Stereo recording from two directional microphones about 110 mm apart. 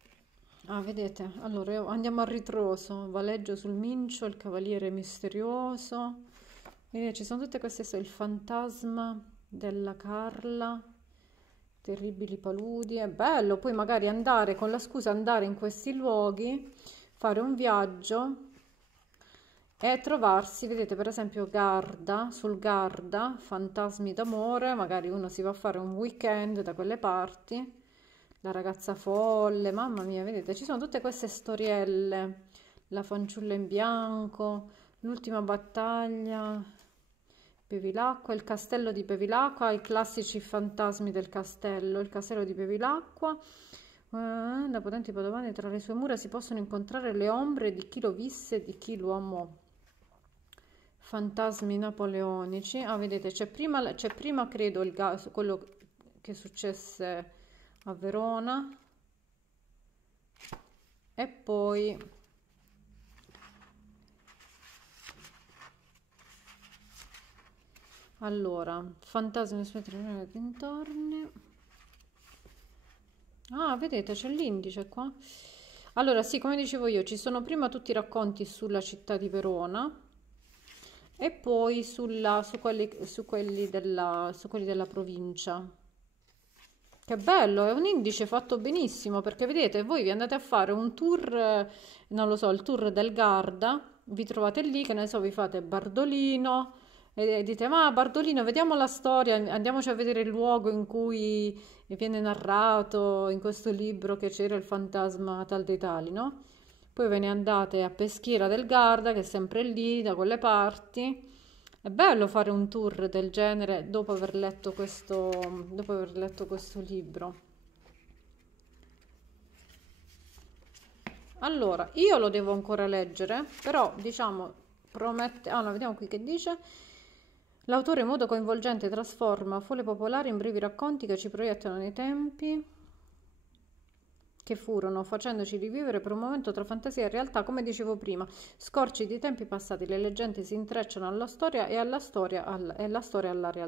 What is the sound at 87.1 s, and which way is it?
Speech, 30° right (ahead or behind).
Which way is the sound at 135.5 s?
30° right (ahead or behind).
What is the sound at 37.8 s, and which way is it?
A woman's voice, 30° right (ahead or behind).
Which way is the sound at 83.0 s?
20° right (ahead or behind).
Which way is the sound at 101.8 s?
45° right (ahead or behind).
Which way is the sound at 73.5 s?
40° right (ahead or behind).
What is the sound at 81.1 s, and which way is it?
Speech, 40° right (ahead or behind).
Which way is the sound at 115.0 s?
30° right (ahead or behind).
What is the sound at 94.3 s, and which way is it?
Speech, 45° right (ahead or behind).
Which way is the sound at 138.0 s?
20° right (ahead or behind).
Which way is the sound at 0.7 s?
40° right (ahead or behind).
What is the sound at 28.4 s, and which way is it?
A woman's voice, 30° right (ahead or behind).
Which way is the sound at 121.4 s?
35° right (ahead or behind).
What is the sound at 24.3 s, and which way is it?
Speech, 30° right (ahead or behind).